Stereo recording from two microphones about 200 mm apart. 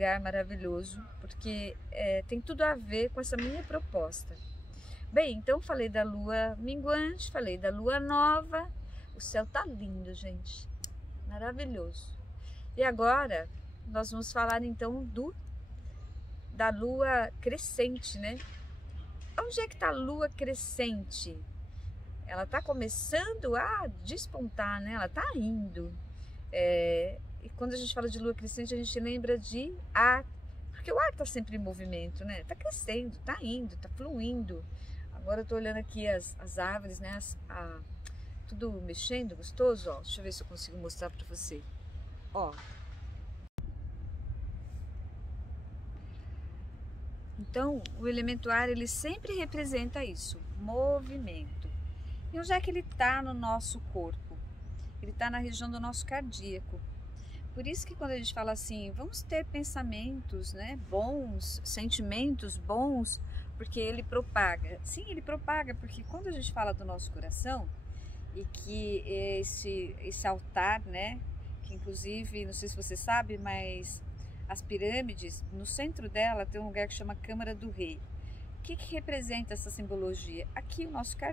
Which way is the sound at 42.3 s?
25° right (ahead or behind).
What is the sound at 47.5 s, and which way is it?
Speech, centre (ahead or behind).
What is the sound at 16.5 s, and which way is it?
Speech, 5° left (ahead or behind).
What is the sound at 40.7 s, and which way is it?
Speech, centre (ahead or behind).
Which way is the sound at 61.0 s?
Centre (ahead or behind).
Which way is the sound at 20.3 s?
5° left (ahead or behind).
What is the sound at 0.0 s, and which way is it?
Speech, 5° left (ahead or behind).